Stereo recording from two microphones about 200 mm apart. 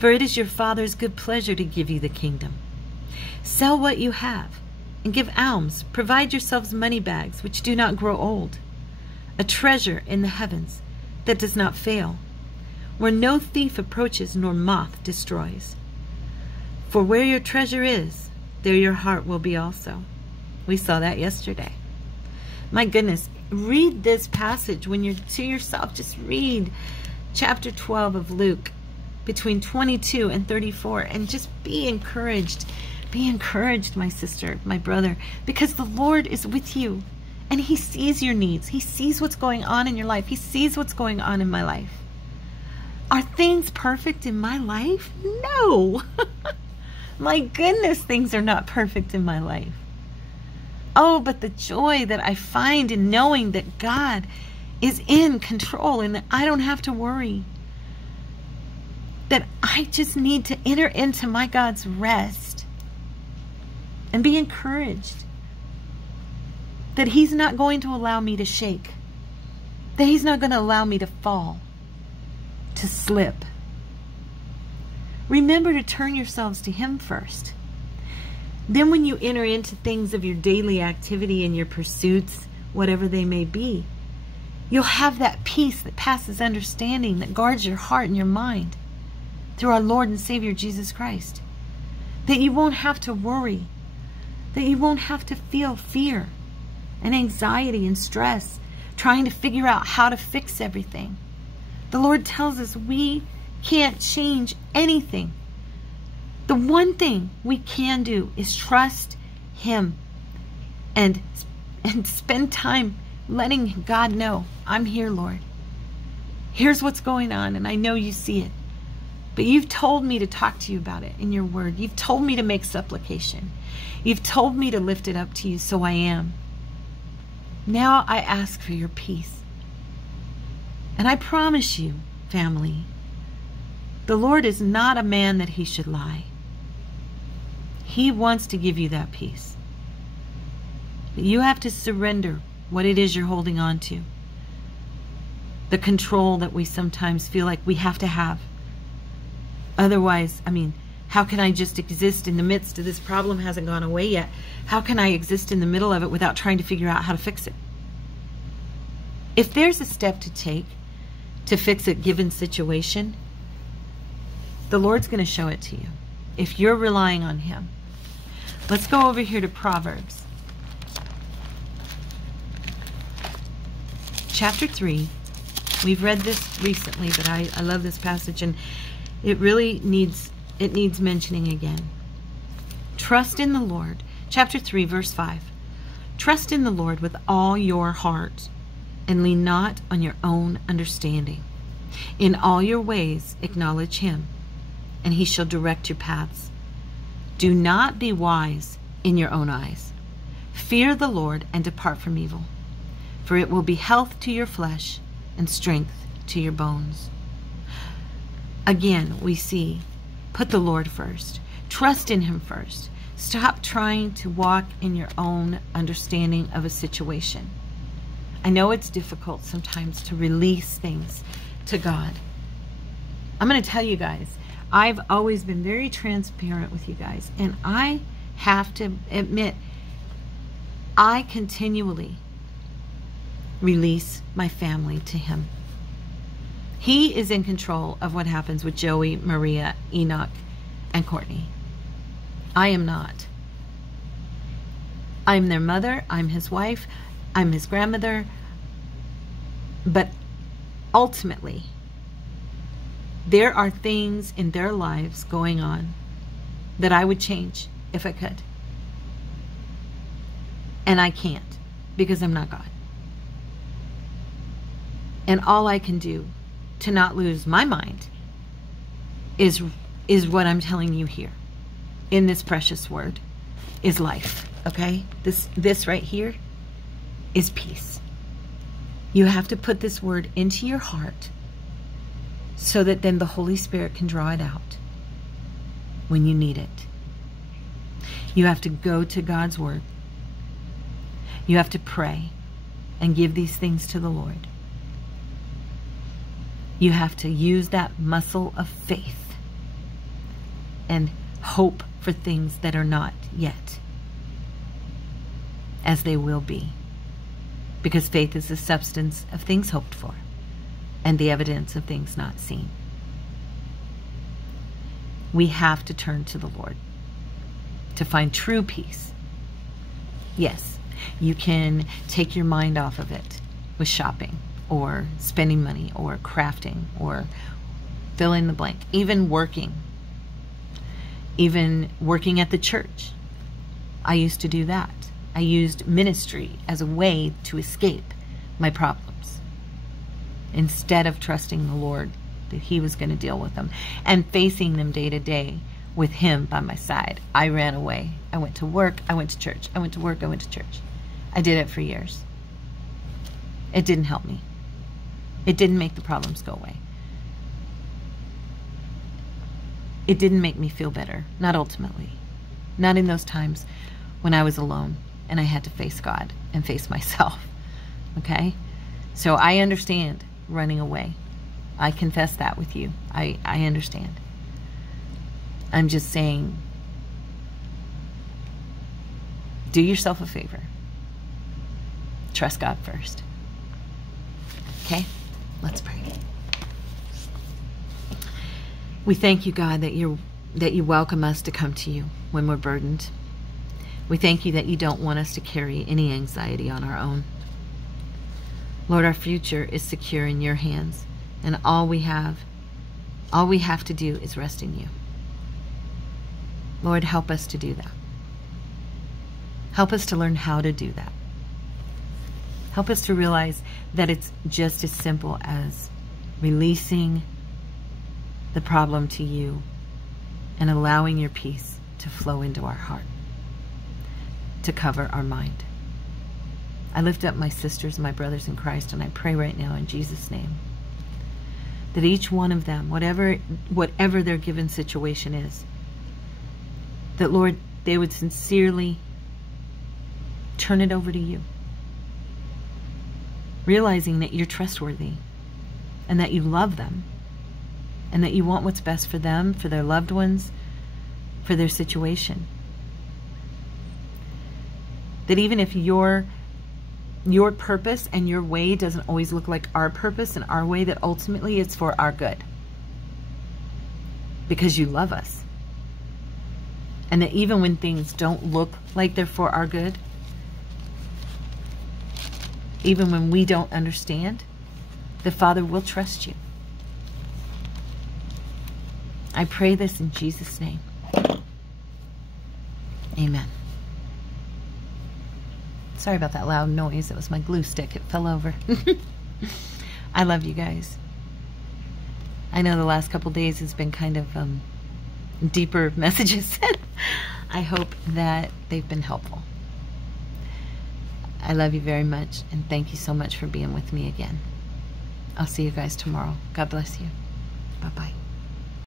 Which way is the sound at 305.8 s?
5° left (ahead or behind).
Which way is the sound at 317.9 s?
5° left (ahead or behind).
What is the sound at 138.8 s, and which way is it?
A woman's voice, 5° left (ahead or behind).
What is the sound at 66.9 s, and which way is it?
A woman's voice, 5° right (ahead or behind).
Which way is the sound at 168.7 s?
Centre (ahead or behind).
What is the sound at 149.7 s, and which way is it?
A woman's voice, centre (ahead or behind).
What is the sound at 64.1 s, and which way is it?
Speech, 10° right (ahead or behind).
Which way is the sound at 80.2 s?
10° right (ahead or behind).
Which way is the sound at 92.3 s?
5° left (ahead or behind).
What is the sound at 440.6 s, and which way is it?
Speech, 10° left (ahead or behind).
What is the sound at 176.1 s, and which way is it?
Speech, 5° left (ahead or behind).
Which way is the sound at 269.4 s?
5° left (ahead or behind).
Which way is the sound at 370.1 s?
10° left (ahead or behind).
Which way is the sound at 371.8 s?
5° left (ahead or behind).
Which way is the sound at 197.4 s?
Centre (ahead or behind).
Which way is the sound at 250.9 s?
Centre (ahead or behind).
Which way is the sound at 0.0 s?
5° left (ahead or behind).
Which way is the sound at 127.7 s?
5° left (ahead or behind).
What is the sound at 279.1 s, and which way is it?
Speech, 5° left (ahead or behind).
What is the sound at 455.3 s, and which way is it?
Speech, 5° left (ahead or behind).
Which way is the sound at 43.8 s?
10° left (ahead or behind).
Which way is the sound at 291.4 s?
5° left (ahead or behind).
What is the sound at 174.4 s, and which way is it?
Speech, 5° left (ahead or behind).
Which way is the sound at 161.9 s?
5° left (ahead or behind).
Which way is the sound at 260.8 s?
5° left (ahead or behind).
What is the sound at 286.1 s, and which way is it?
Speech, 5° left (ahead or behind).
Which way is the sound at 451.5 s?
10° left (ahead or behind).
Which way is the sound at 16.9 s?
5° left (ahead or behind).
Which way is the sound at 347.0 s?
5° left (ahead or behind).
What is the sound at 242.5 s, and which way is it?
Speech, 5° left (ahead or behind).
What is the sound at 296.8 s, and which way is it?
Speech, 5° left (ahead or behind).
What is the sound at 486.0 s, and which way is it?
Speech, 15° left (ahead or behind).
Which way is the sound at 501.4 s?
Centre (ahead or behind).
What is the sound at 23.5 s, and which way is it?
Speech, 15° left (ahead or behind).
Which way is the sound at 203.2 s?
Centre (ahead or behind).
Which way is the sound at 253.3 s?
Centre (ahead or behind).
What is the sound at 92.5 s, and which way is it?
A woman's voice, 5° right (ahead or behind).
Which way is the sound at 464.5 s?
10° left (ahead or behind).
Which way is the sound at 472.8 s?
5° left (ahead or behind).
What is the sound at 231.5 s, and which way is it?
Speech, centre (ahead or behind).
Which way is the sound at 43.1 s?
Centre (ahead or behind).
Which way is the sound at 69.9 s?
10° left (ahead or behind).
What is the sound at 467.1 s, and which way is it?
Speech, 10° left (ahead or behind).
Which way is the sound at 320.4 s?
5° left (ahead or behind).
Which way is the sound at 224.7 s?
5° right (ahead or behind).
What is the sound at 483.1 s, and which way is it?
Speech, 5° left (ahead or behind).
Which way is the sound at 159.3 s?
5° left (ahead or behind).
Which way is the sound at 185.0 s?
Centre (ahead or behind).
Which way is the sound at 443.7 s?
5° left (ahead or behind).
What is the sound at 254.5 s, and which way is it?
Speech, centre (ahead or behind).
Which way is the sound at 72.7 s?
10° right (ahead or behind).